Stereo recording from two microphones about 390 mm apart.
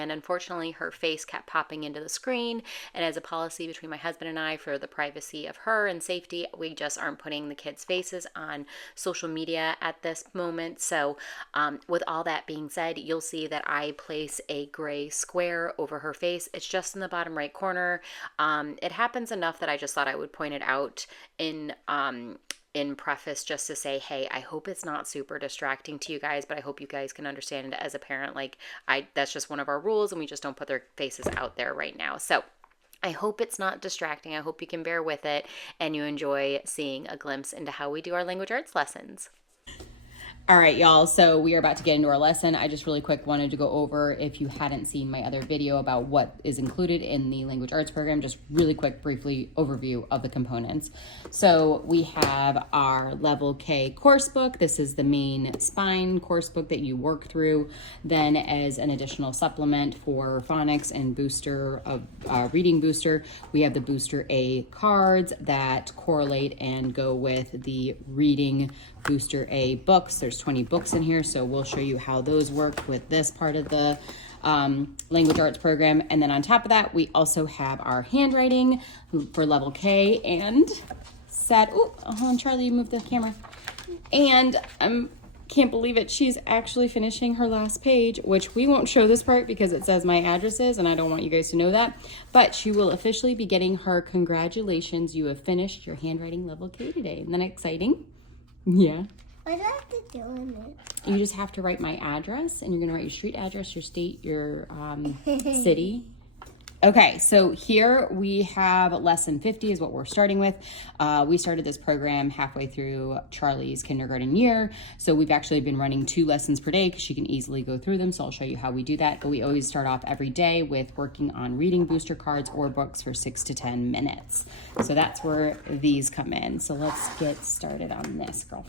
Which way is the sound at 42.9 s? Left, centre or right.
Centre.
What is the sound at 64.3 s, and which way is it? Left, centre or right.
Speech, centre.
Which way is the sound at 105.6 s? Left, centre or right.
Centre.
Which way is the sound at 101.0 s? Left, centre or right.
Centre.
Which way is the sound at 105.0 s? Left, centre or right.
Centre.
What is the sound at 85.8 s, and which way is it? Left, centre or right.
Speech, centre.